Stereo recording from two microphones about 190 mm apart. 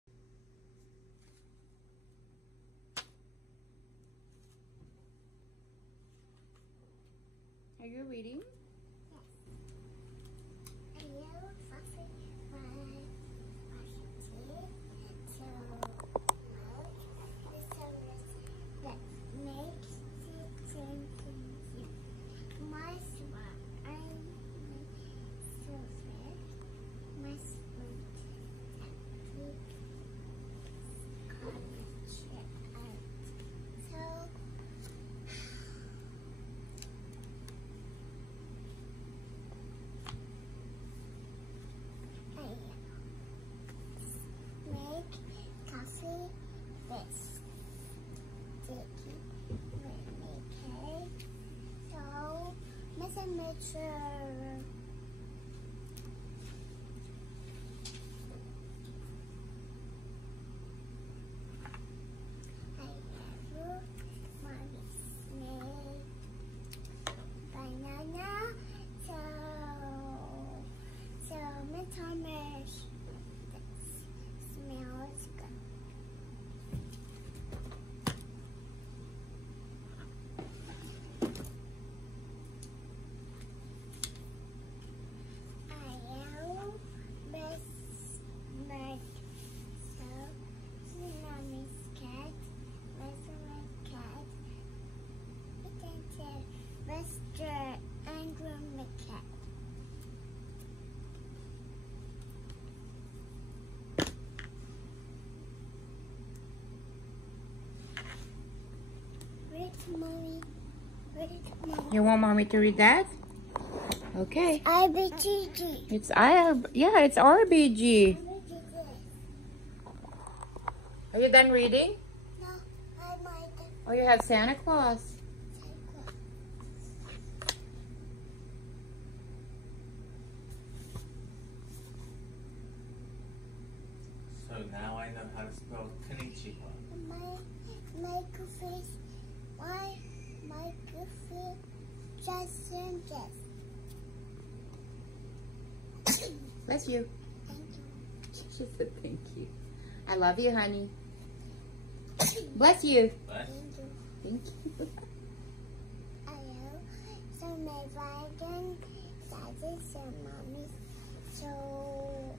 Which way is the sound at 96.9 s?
5° right (ahead or behind).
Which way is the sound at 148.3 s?
15° left (ahead or behind).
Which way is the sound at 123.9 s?
15° left (ahead or behind).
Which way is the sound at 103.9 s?
5° right (ahead or behind).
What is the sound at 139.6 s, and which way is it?
Child singing, 15° right (ahead or behind).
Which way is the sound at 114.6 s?
15° right (ahead or behind).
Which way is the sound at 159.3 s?
15° right (ahead or behind).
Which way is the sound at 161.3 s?
15° right (ahead or behind).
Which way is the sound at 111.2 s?
15° right (ahead or behind).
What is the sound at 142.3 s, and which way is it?
Child singing, 15° right (ahead or behind).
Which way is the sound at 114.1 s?
Centre (ahead or behind).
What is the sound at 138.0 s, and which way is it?
Child singing, 15° right (ahead or behind).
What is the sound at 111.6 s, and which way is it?
A woman's voice, 5° left (ahead or behind).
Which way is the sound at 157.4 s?
15° right (ahead or behind).